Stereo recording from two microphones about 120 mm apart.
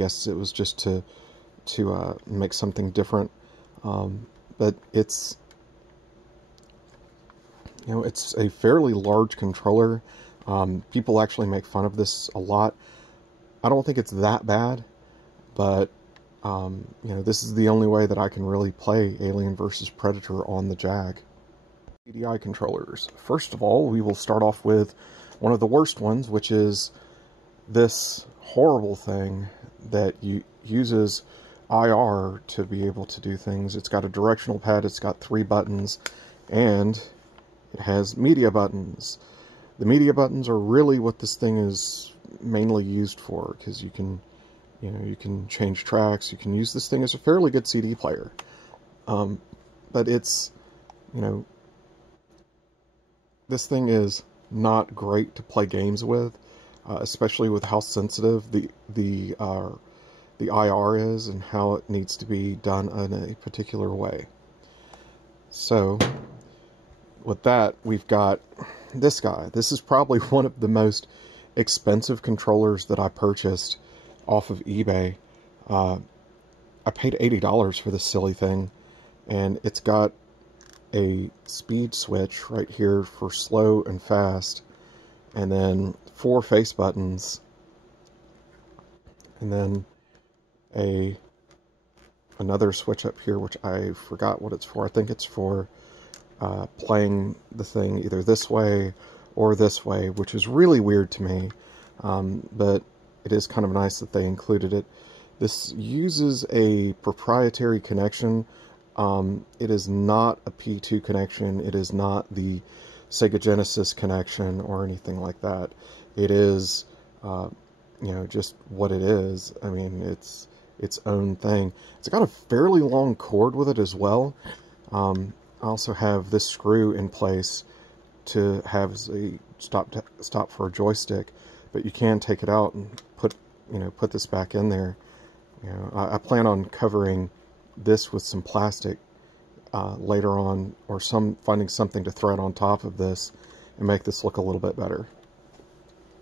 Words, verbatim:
Yes, it was just to to uh, make something different, um, but it's you know it's a fairly large controller. Um, people actually make fun of this a lot. I don't think it's that bad, but um, you know this is the only way that I can really play Alien versus Predator on the Jag. A D I controllers. First of all, we will start off with one of the worst ones, which is this horrible thing that you uses I R to be able to do things. It's got a directional pad, it's got three buttons, and it has media buttons. The media buttons are really what this thing is mainly used for, because you can, you know, you can change tracks. You can use this thing as a fairly good C D player. Um, but it's, you know, this thing is not great to play games with. Uh, especially with how sensitive the the uh, the I R is and how it needs to be done in a particular way. So with that, we've got this guy. This is probably one of the most expensive controllers that I purchased off of eBay. Uh, I paid eighty dollars for this silly thing, and it's got a speed switch right here for slow and fast, and then four face buttons, and then a another switch up here, which I forgot what it's for. I think it's for uh, playing the thing either this way or this way, which is really weird to me, um, but it is kind of nice that they included it. This uses a proprietary connection. Um, it is not a P two connection. It is not the Sega Genesis connection or anything like that. It is, uh, you know, just what it is. I mean, it's its own thing. It's got a fairly long cord with it as well. Um, I also have this screw in place to have a stop to, stop for a joystick, but you can take it out and put, you know, put this back in there. You know, I, I plan on covering this with some plastic uh, later on, or some finding something to thread on top of this and make this look a little bit better.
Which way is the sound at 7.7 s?
35° right (ahead or behind).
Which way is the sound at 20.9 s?
35° right (ahead or behind).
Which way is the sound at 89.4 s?
40° right (ahead or behind).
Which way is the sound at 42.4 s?
35° right (ahead or behind).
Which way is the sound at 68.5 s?
25° right (ahead or behind).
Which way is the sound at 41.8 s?
30° right (ahead or behind).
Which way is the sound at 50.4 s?
35° right (ahead or behind).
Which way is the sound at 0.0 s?
40° right (ahead or behind).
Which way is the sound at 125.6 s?
30° right (ahead or behind).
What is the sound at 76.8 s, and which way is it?
Speech, 50° right (ahead or behind).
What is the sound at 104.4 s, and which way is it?
Speech, 35° right (ahead or behind).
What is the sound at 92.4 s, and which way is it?
Speech, 30° right (ahead or behind).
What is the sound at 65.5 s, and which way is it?
Speech, 50° right (ahead or behind).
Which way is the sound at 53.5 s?
40° right (ahead or behind).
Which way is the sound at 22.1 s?
40° right (ahead or behind).